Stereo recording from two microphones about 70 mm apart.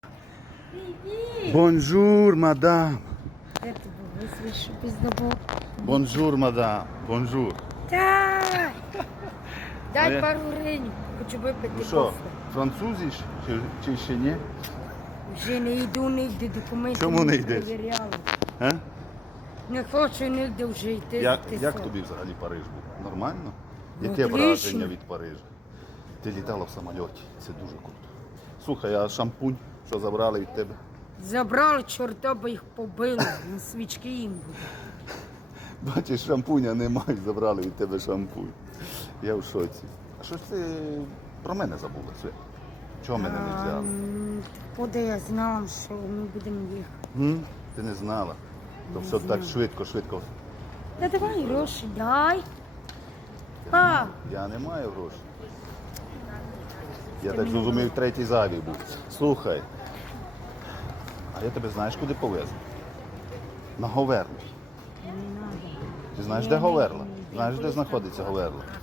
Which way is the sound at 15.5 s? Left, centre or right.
Left.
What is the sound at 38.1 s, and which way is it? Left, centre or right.
Speech, right.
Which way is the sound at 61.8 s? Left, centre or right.
Right.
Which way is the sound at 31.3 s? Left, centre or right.
Centre.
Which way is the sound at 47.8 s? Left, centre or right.
Right.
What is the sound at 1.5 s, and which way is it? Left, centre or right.
Speech, right.